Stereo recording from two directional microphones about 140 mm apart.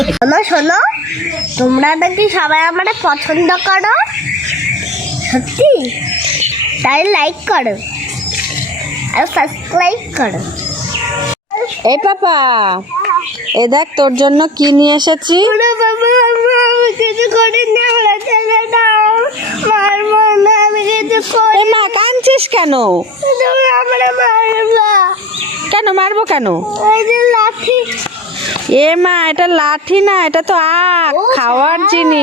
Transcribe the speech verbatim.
শোনো শোনো, তোমরা নাকি সবাই আমার পছন্দ করো, সত্যি? তাই লাইক করো আর সাবস্ক্রাইব করো। এই পাপা, এ দেখ তোর জন্য কি নিয়ে এসেছি। মা কাঁদছিস কেন? কেন মারবো কেন? লাঠি। এ মা, এটা লাঠি না, এটা তো আখ, খাওয়ার জিনিস।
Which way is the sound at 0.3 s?
10° right (ahead or behind).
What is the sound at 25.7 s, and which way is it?
Speech, 40° right (ahead or behind).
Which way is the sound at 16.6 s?
20° right (ahead or behind).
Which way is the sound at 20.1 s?
25° right (ahead or behind).